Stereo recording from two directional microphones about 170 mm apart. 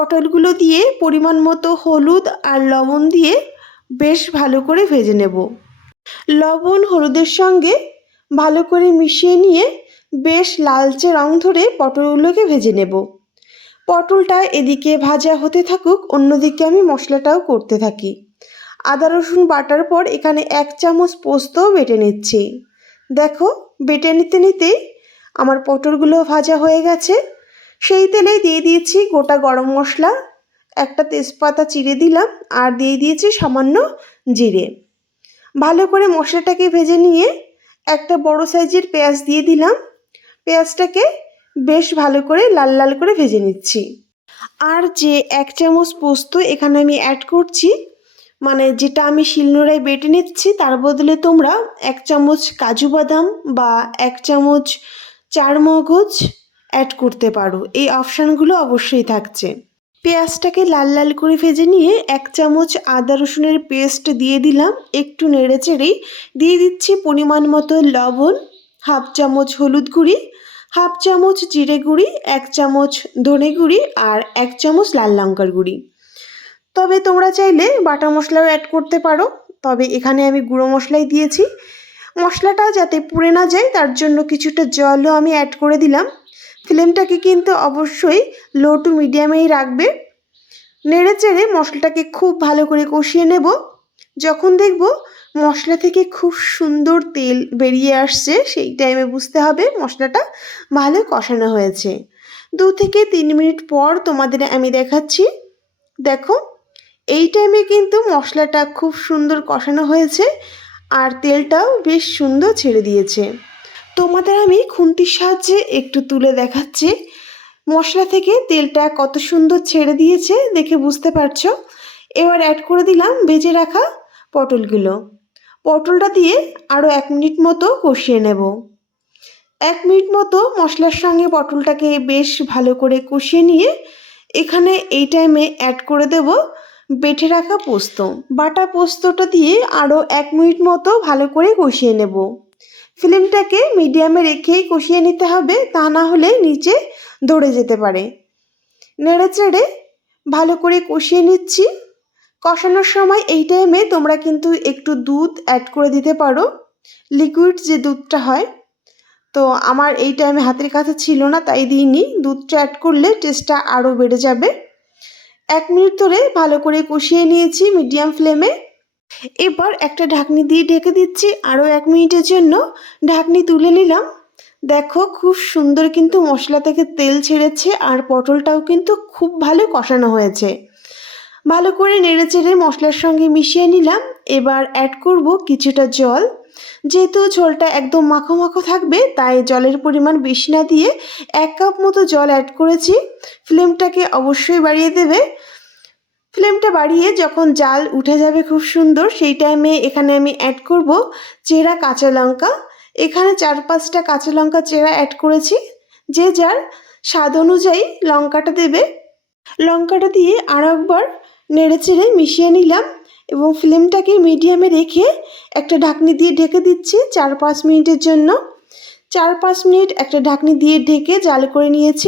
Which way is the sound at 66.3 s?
40° left (ahead or behind).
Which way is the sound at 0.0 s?
45° left (ahead or behind).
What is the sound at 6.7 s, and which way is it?
A woman's voice, 35° left (ahead or behind).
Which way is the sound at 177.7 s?
35° left (ahead or behind).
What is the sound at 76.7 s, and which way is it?
A woman's voice, 25° left (ahead or behind).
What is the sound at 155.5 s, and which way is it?
A woman's voice, 20° left (ahead or behind).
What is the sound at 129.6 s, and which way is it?
Speech, 35° left (ahead or behind).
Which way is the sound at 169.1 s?
50° left (ahead or behind).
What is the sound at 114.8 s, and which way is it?
A woman's voice, 25° left (ahead or behind).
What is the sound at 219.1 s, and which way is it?
Speech, 30° left (ahead or behind).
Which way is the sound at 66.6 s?
40° left (ahead or behind).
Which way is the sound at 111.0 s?
25° left (ahead or behind).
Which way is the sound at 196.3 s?
30° left (ahead or behind).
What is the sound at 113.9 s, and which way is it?
Speech, 55° left (ahead or behind).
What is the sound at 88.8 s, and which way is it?
A woman's voice, 20° left (ahead or behind).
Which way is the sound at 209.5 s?
45° left (ahead or behind).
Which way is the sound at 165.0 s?
30° left (ahead or behind).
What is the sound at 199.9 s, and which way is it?
Speech, 35° left (ahead or behind).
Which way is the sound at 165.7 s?
20° left (ahead or behind).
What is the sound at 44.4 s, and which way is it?
Speech, 60° left (ahead or behind).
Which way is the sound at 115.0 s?
40° left (ahead or behind).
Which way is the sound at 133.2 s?
40° left (ahead or behind).